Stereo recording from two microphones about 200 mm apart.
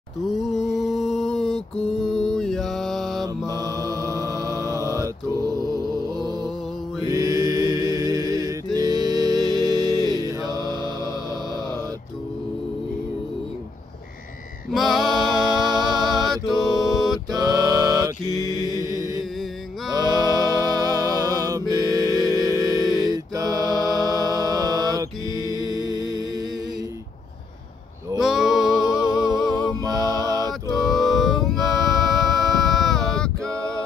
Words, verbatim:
Tuku Yamato Ete Hatu Mato Taki Ngametaki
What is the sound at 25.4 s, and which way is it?
Music, 20° right (ahead or behind).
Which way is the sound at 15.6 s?
20° right (ahead or behind).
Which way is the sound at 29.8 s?
20° right (ahead or behind).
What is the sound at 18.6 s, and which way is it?
Music, 20° right (ahead or behind).